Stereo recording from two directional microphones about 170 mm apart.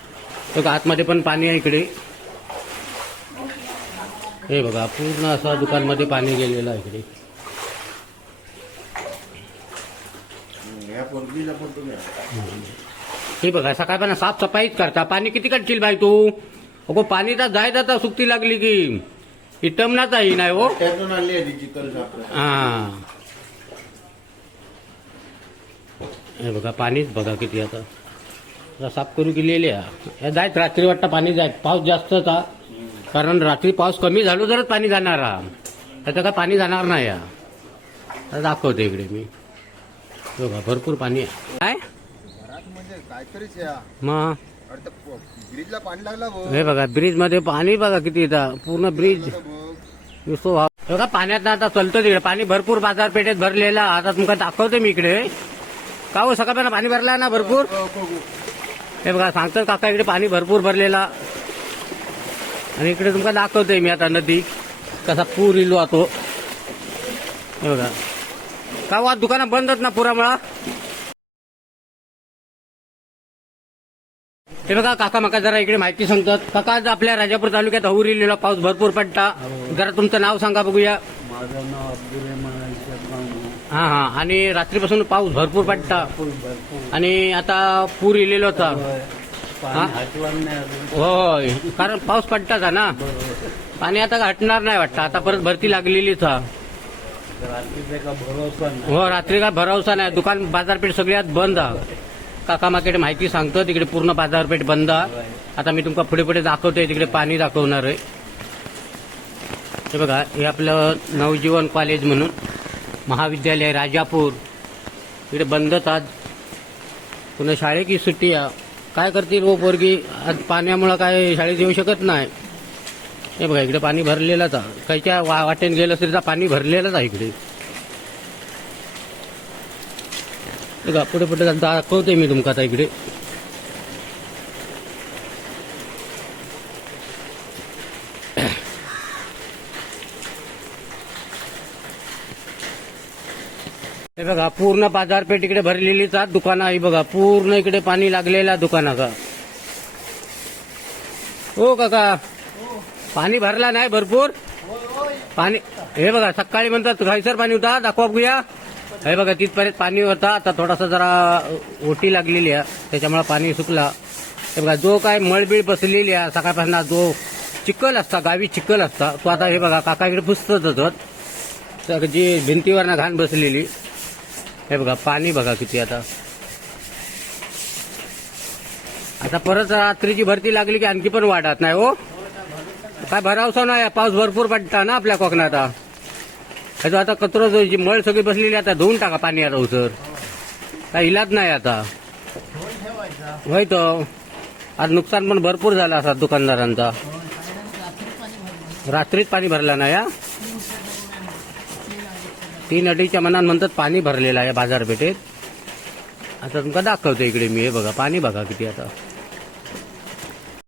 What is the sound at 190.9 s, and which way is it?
Speech, 15° left (ahead or behind).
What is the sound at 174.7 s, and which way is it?
Speech, 15° left (ahead or behind).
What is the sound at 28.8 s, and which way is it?
A man's voice, 5° left (ahead or behind).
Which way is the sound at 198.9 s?
15° left (ahead or behind).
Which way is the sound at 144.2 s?
15° left (ahead or behind).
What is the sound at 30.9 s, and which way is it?
A man's voice, 25° left (ahead or behind).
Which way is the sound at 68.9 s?
20° left (ahead or behind).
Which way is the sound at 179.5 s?
15° left (ahead or behind).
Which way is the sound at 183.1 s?
15° left (ahead or behind).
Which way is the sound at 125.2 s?
Centre (ahead or behind).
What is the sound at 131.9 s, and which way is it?
A man's voice, 30° left (ahead or behind).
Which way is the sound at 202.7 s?
15° left (ahead or behind).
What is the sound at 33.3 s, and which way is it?
A man's voice, 15° left (ahead or behind).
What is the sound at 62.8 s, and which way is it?
Speech, 10° left (ahead or behind).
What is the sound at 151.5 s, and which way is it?
Speech, 25° left (ahead or behind).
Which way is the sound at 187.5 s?
15° left (ahead or behind).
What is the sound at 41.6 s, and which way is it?
Speech, 10° left (ahead or behind).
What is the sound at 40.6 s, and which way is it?
A man's voice, centre (ahead or behind).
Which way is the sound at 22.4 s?
5° left (ahead or behind).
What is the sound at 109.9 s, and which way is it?
A man's voice, 10° left (ahead or behind).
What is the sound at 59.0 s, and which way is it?
Speech, 10° left (ahead or behind).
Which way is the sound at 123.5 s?
15° left (ahead or behind).